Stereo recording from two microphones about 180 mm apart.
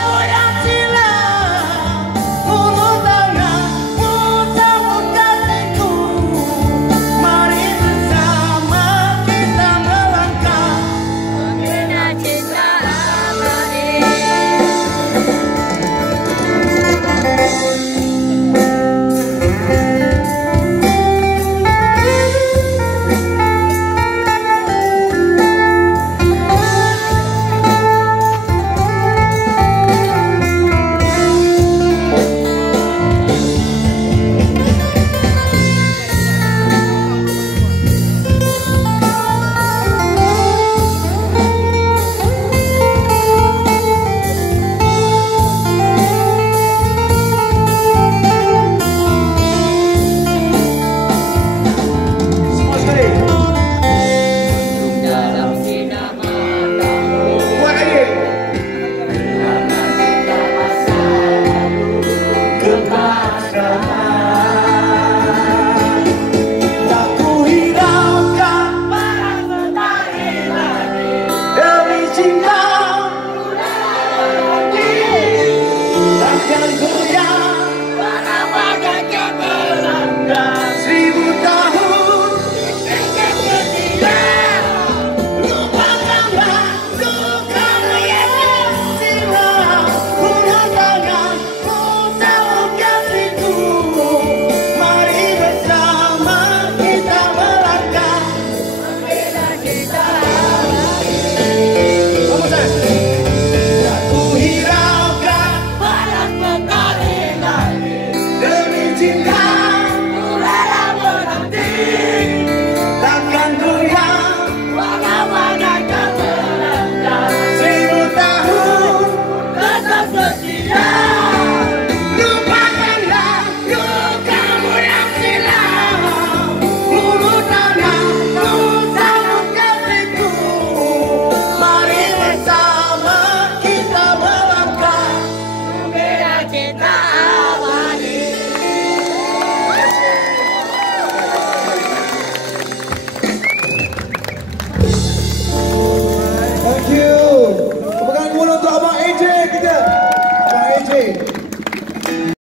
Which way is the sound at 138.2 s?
55° left (ahead or behind).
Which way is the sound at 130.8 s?
40° right (ahead or behind).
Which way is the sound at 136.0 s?
60° right (ahead or behind).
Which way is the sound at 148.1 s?
35° right (ahead or behind).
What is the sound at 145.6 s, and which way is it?
Music, 35° right (ahead or behind).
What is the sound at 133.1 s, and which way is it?
Music, 35° right (ahead or behind).